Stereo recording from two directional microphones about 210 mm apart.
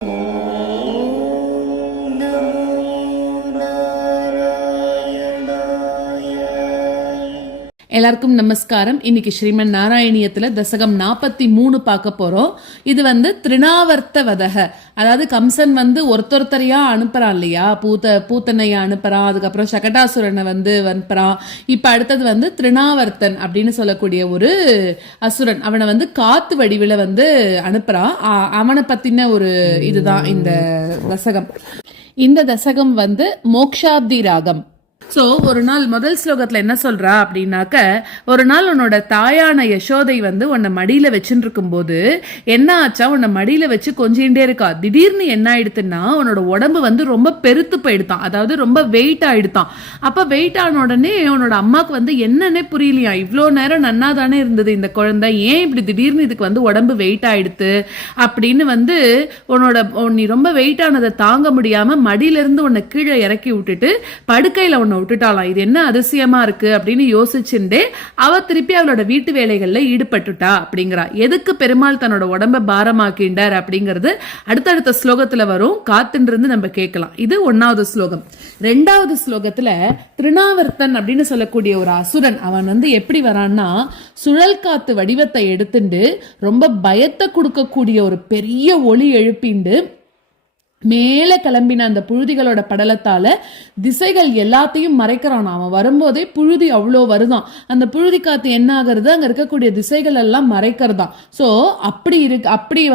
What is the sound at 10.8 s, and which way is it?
Speech, 25° right (ahead or behind).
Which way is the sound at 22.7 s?
30° right (ahead or behind).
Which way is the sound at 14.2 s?
30° right (ahead or behind).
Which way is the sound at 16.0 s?
30° right (ahead or behind).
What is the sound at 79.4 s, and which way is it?
Speech, 35° right (ahead or behind).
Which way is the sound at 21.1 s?
30° right (ahead or behind).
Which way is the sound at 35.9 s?
10° right (ahead or behind).